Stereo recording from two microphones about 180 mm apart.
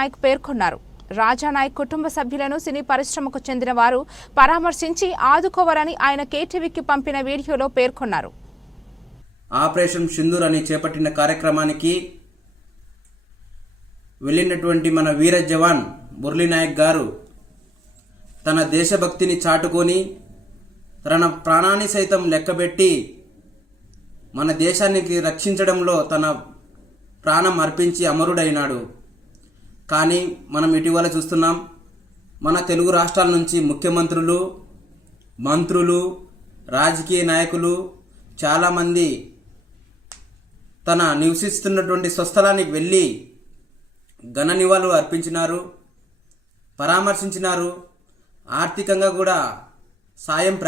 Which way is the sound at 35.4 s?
15° right (ahead or behind).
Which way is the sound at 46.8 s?
15° right (ahead or behind).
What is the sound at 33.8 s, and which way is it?
Speech, 15° right (ahead or behind).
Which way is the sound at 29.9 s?
15° right (ahead or behind).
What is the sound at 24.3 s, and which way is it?
A man's voice, 15° right (ahead or behind).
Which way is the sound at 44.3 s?
15° right (ahead or behind).